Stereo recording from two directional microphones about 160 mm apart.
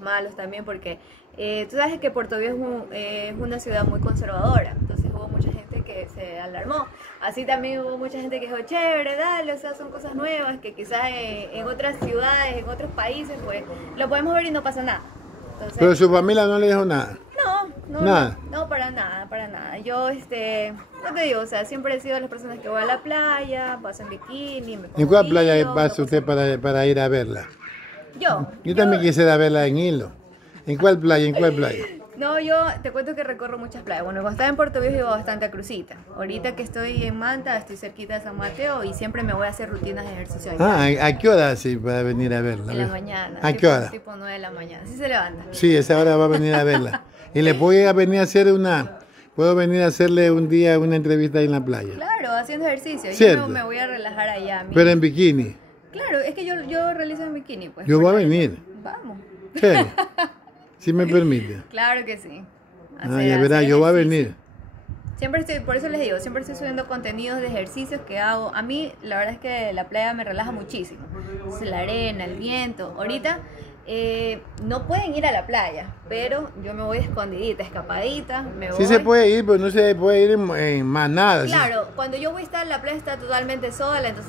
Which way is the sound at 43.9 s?
40° right (ahead or behind).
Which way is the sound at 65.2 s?
35° right (ahead or behind).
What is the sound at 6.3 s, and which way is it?
A woman's voice, 40° right (ahead or behind).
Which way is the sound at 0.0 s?
35° right (ahead or behind).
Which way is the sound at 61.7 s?
40° right (ahead or behind).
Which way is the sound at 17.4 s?
40° right (ahead or behind).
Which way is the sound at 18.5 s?
40° right (ahead or behind).